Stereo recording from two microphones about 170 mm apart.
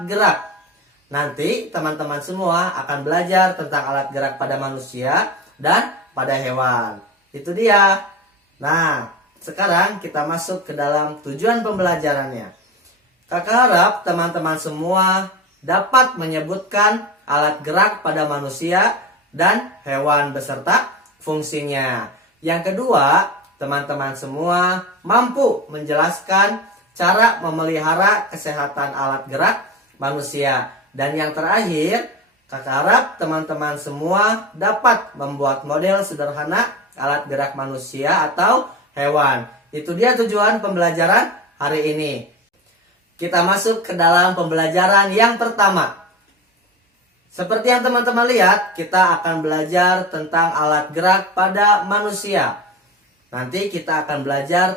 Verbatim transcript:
gerak. Nanti teman-teman semua akan belajar tentang alat gerak pada manusia dan pada hewan. Itu dia. Nah, sekarang kita masuk ke dalam tujuan pembelajarannya. Kakak harap teman-teman semua dapat menyebutkan alat gerak pada manusia dan hewan beserta fungsinya. Yang kedua, teman-teman semua mampu menjelaskan cara memelihara kesehatan alat gerak manusia. Dan yang terakhir, kakak harap teman-teman semua dapat membuat model sederhana alat gerak manusia atau hewan. Itu dia tujuan pembelajaran hari ini. Kita masuk ke dalam pembelajaran yang pertama. Seperti yang teman-teman lihat, kita akan belajar tentang alat gerak pada manusia. Nanti kita akan belajar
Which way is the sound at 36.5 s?
15° right (ahead or behind).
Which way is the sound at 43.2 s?
20° right (ahead or behind).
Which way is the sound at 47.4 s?
15° right (ahead or behind).